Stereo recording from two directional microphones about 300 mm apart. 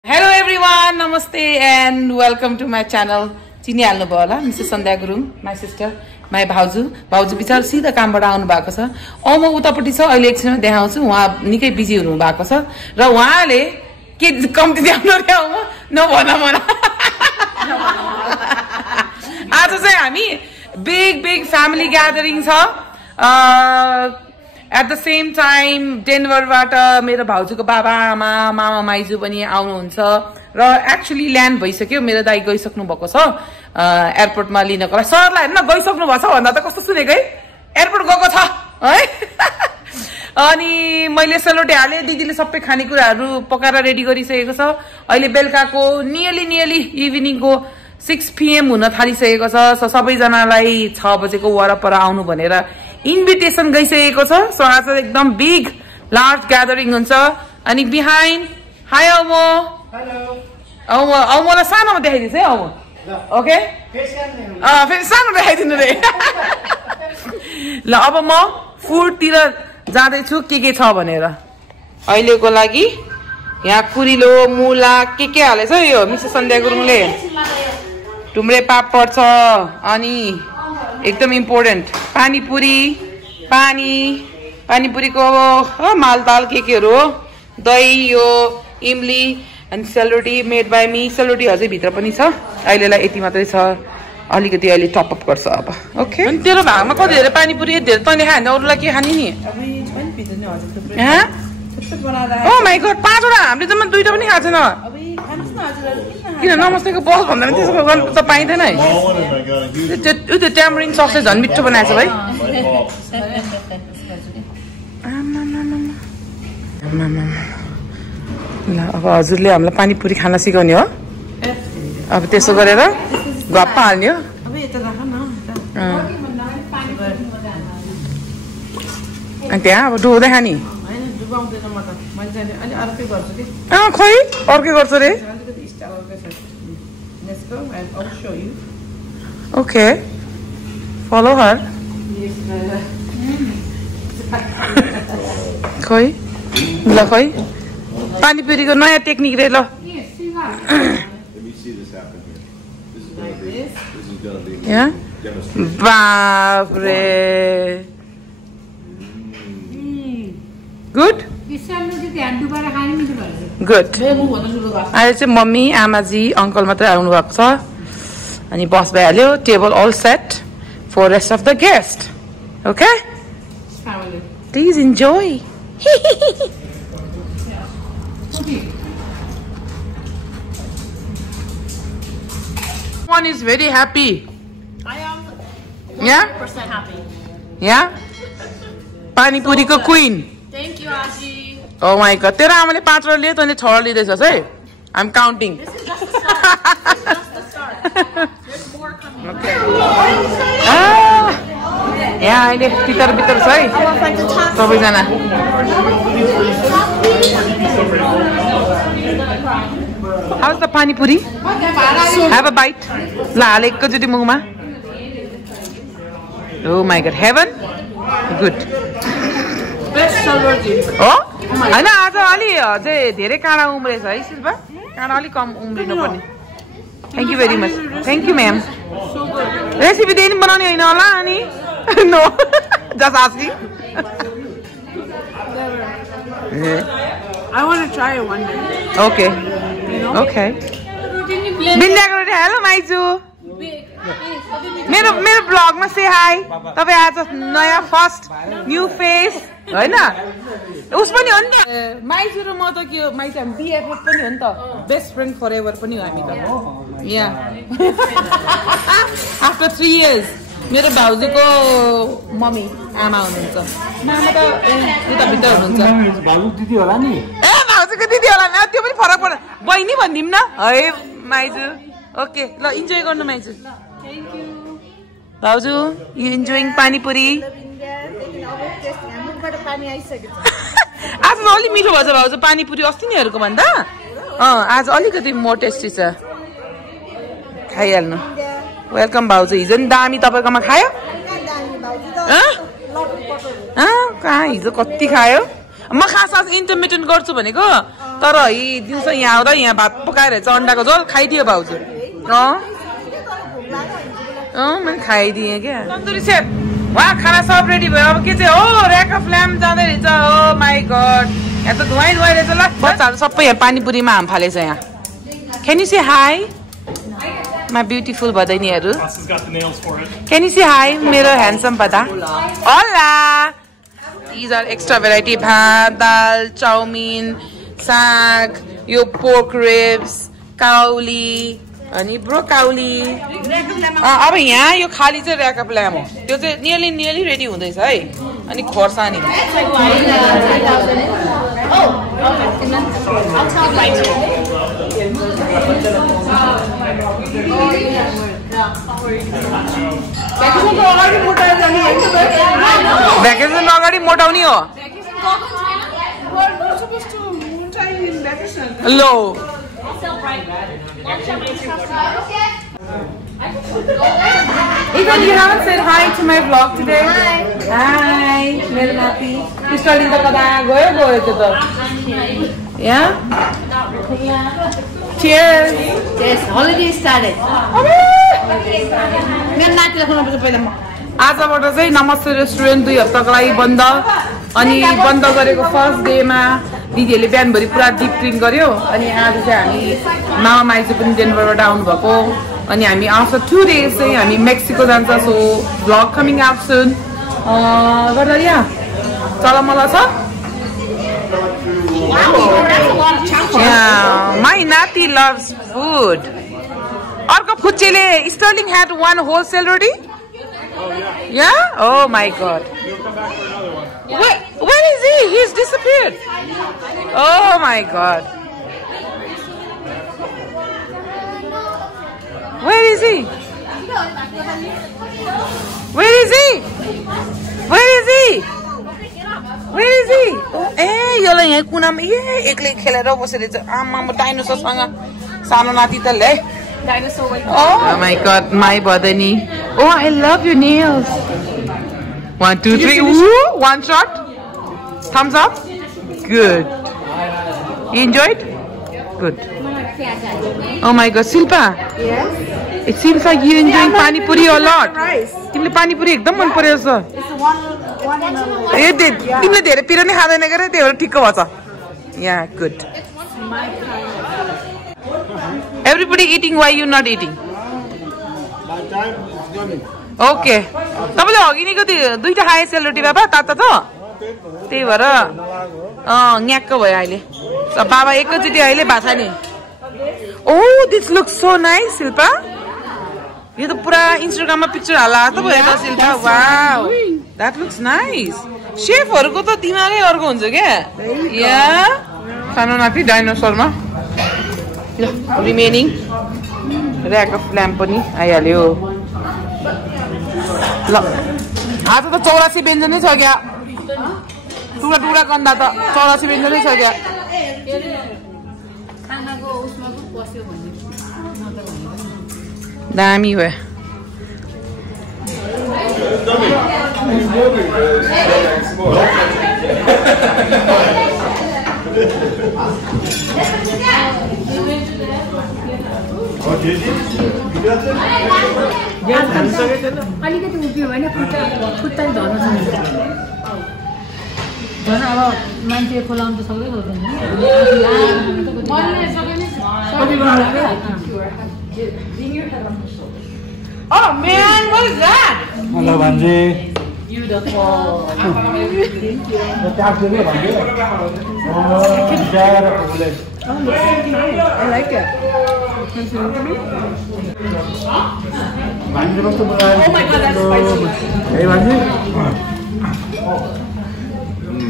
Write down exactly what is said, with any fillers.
Hello everyone, नमस्ते end welcome to my channel. चिनिहाल्नुभयो होला, Mrs Sandhya Gurung, my sister, माई भाउजू। भाउजू बिचार सिधा कामबाट आउनु भएको छ। अँ म उतापट्टि छ, अहिले एकछिनमा देखाउँछु। उहाँ निकै बिजी हुनु भएको छ र उहाँले के कम्ती देखाउनु ल्याउ म नभन मलाई। आज चाहिँ हामी बिग बिग फ्यामिली ग्यादरिङ छ। एट द सेम टाइम डेनभरबाट मेरो भाउजूको बाबा आमा मामा माइजू पनि आउनुहुन्छ र एक्चुअली ल्यान्ड भइसक्यो। मेरो दाइ गइसक्नु भएको छ एयरपोर्टमा लिनको लागि। सरलाई हेर्न गइसक्नु भएको छ भन्दा त कस्तो सुनेको है, एयरपोर्ट गएको छ है। अनि मैले सेलोटे हालेँ, दिदीले सबै खानेकुराहरू पकाएर रेडी गरिसकेको छ। अहिले बेलुकाको नियरली नियरली इभिनिङको सिक्स पिएम हुन थालिसकेको छ। सो सबैजनालाई छ बजेको वरपर आउनु भनेर इन्भिटेसन गइसकेको छ। सो आज एकदम बिग लार्ज ग्यादरिङ हुन्छ। अनि बिहाइन्ड हाई औमो, औमो औमोलाई सानोमा देखाइदिन्छ है औमो। ओके फेरि सानो देखाइदिनु रे। ल अब म फुडतिर जाँदैछु के के छ भनेर। अहिलेको लागि यहाँ कुरिलो मुला के के हालेछ यो मिसेस सन्ध्या गुरुङले। टुम्रे पापड छ, अनि एकदम इम्पोर्टेन्ट पानीपुरी, पानी पानीपुरीको मालदाल के केहरू हो, दही, यो इमली अनि सेलरोटी मेड बाई मी। सेलरोटी अझै भित्र पनि छ, अहिलेलाई यति मात्रै छ। अलिकति अहिले टपअप गर्छ अब। ओके अनि तेरो भागमा कति धेरै पानीपुरी धेरै तैँले खायो भने अरूलाई के खाने नि? ओ माई गड, पाँचवटा, हामीले जम्मा दुईटा पनि खाएको छैन। किन नमस्तेको बस भन्दा पनि त्यसो गर्नु त पाइँदैन है। त्यो त्यो ट्यामरिन ससले झन् मिठो बनाएको छ भाइ। ल अब हजुरले हामीलाई पानीपुरी खाना सिकाउने हो। अब त्यसो गरेर गप्पा हाल्ने हो। अनि त्यहाँ अब डुबाउँदै खाने? अँ खोइ अर्कै गर्छ रे। ओके फलो हर। खोइ ल खोइ पानीपुरीको नयाँ टेक्निक रे। ल बाफ रे, गुड गुड। अहिले चाहिँ मम्मी आमाजी अङ्कल मात्रै आउनु भएको छ। अनि बस भइहाल्यो, table Al set for rest of the guest. Okay please enjoy. One is very happy. I am yeah? one hundred percent happy. Yeah? Pani puri ko queen. Thank you, Aji. Oh my god. Tera amale पाँचवटा लिए तैँले छवटा लिँदैछस् है? I'm counting. This is just the start. This is just the start. There's more coming. Okay. Ah. Yeah, अहिले भित्र भित्र छ है सबैजना। How's the pani puri? Have a bite. La एकैचोटि मुखमा। Oh my god, heaven. Good. हो होइन, आज अलि अझै धेरै काँडा उम्रेछ है शिल्पा? काँडा अलिक कम उम्रिनु पर्ने। Thank you very much. Thank you ma'am. Recipe त्यही बनाउने होइन होला अनि? Know just asking. I want to try it one day. Okay. Okay. बिन्दाको roti. Hello माइजू, मेरो मेरो ब्लगमा से हाई। तपाईँ आज नयाँ फर्स्ट न्यू फेस होइन? उस पनि हो नि त माइजू र म त के हो, माइजू हामी बिएफएफ पनि हो नि त, बेस्ट फ्रेन्ड फर एभर पनि हो हामी त। यहाँ आफ्टर थ्री इयर्स मेरो भाउजूको मम्मी आमा हुनुहुन्छ। मामा त उता भित्र हुनुहुन्छ। भाउजू दिदी होला नि? ए भाउजूको दिदी होला नि, त्यो पनि फरक पर्छ। बहिनी भनिदिउँ न है माइजू। ओके ल इन्जोय गर्नु माइजू। भाउजू यु इन्जोइङ पानीपुरी? आज अलिक मिठो भएछ भाउजू पानीपुरी अस्ति नैहरूको भन्दा। अँ आज अलिकति मोर टेस्टी छ। खाइहाल्नु वेलकम भाउजू हिजो नि दामी तपाईकोमा खायो कहाँ हिजो कति खायो म खास खास इन्टरमिटेन्ट गर्छु भनेको तर दिउँसो यहाँ आउँदा यहाँ भात पकाएर चाहिँ अन्डाको झोल खाइदियो भाउजू अँ अँ मैले खाइदिएँ क्या तन्दुरी सेफ वहाँ खाना सब रेडी भयो अब के चाहिँ हो ऱ्याक अफ ल्याम्प जाँदै रहेछ हो माई गड यहाँ त धुवाई धुवाई रहेछ ल बच्चाहरू सबै यहाँ पानीपुरीमा हाम फालेछ यहाँ क्यान यु से हाई माई ब्युटिफुल भदैनीहरू क्यान यु से हाई मेरो ह्यान्डसम भदा होला These are extra variety भात दाल चाउमिन साग यो पोर्क रिब्स काउली अनि ब्रोकाउली अब यहाँ यो खाली चाहिँ ऱ्याक अफ ल्याम्प हो त्यो चाहिँ नियरली नियरली रेडी हुँदैछ है अनि खोर्सानी भ्याकेसन अगाडि मोटाउने हो लो Ethan, you haven't said hi to my vlog today. Hi. Hi, मेरो नाती पिस्टोली त कता गयो गयो त्यो त Yeah? Cheers. Cheers. Holiday started. मेरो नातीले खुवाउनु पर्छ पहिला म आजबाट चाहिँ नमस्ते रेस्टुरेन्ट दुई हप्ताको लागि बन्द अनि बन्द गरेको फर्स्ट डेमा दिदीहरूले बिहानभरि पुरा डिप क्लिन गर्यो अनि आज चाहिँ हामी मामा माइजू पनि डेनभरबाट आउनु भएको अनि हामी आफ्टर टु डेज चाहिँ हामी मेक्सिको जान्छ सो भ्लग कमिङ आउट सुन गर्दा यहाँ चलमला छ माई नाती लभ्स फुड अर्को फुच्चेले sterling had one wholesale roti Yeah? Oh my god. Where, where is he? He's disappeared. Oh my god. Where is he? Where is he? Where is he? Where is he? Eh, yo la yaha kuna ma ye ekle khelera basere cha amma ma dinosaur sanga sano nati ta le dinosaur way. Oh my god, my badani. Oh, I love your nails. One, two, three. Woo! One shot. Thumbs up. Good. You enjoyed? Good. Oh my god, Silpa. Yes. It seems like you enjoying pani puri a lot. Timle pani puri ekdam man paryo cha. It's one one in a row. Eh, de timle dherai pira ni khadai nagare त्यही भएर ठिक्क भछ. Yeah, good. Everybody eating, why you not eating? Okay. तपाईले अघि निको दुईटा खाए सेलरोटी बाबा ताता त त्यही भएर अ न्याक्क भयो अहिले बाबा एकैचोटी अहिले भाषा नि Oh, this looks so nice, Silpa. यो त पुरा इन्स्टाग्राममा पिक्चर हाल्ला त भयो त Shilpa wow that looks nice शेफहरुको त दिमागै अर्को हुन्छ के या सानो नाति डाइनोसरमा ल रिमेनिङ ऱ्याक अफ ल्याम्प पनि आइहाल्यो ल आज त चौरासी व्यञ्जन नै छ क्या टुक्रा टुक्रा गन्दा त चौरासी व्यञ्जन नै छ क्या खानाको उसमा पो पस्यो भन्ने दामी भयो अलिकति उभियो भने खुट्टा खुट्टा झर्न सक्छ झन् अब मान्छे खोलाउनु त सबै सक्दैन Oh man, what is that? Hello, Banji. Beautiful. Thank you. Oh, nice. I like it. Oh my god, that's spicy. Hey, Banji.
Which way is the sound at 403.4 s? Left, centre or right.
Centre.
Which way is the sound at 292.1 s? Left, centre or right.
Centre.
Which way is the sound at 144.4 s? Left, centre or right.
Centre.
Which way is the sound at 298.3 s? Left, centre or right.
Centre.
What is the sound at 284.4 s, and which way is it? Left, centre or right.
A man's voice, centre.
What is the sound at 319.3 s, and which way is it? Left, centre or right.
Speech, left.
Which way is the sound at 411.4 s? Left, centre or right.
Centre.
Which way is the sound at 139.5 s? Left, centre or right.
Centre.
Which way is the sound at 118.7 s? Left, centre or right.
Centre.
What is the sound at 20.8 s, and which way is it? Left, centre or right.
A woman's voice, centre.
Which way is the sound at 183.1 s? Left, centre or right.
Centre.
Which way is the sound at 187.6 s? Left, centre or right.
Centre.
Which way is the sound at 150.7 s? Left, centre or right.
Centre.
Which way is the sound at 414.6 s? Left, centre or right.
Centre.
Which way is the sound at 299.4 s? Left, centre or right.
Centre.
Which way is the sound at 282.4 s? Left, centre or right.
Left.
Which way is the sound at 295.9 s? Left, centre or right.
Centre.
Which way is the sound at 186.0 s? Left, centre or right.
Centre.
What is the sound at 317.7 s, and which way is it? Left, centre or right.
Speech, centre.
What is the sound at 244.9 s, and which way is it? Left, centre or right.
A man's voice, centre.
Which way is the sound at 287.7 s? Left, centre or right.
Centre.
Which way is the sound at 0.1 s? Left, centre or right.
Centre.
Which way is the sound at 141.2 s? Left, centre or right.
Centre.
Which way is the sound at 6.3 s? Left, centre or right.
Centre.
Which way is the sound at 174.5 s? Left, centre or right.
Centre.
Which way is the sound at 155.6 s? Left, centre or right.
Centre.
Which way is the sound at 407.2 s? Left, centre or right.
Centre.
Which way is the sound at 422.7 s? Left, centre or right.
Centre.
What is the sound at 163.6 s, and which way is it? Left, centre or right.
A woman's voice, centre.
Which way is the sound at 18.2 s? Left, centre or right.
Centre.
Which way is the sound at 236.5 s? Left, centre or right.
Centre.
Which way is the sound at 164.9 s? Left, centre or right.
Centre.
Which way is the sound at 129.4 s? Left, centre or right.
Centre.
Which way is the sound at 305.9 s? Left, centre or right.
Centre.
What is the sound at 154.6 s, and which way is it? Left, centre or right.
Speech, centre.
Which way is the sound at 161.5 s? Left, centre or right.
Centre.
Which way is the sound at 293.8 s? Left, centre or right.
Centre.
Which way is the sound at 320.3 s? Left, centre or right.
Centre.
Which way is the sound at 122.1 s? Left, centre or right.
Centre.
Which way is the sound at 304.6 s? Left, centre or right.
Centre.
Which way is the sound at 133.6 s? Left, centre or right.
Centre.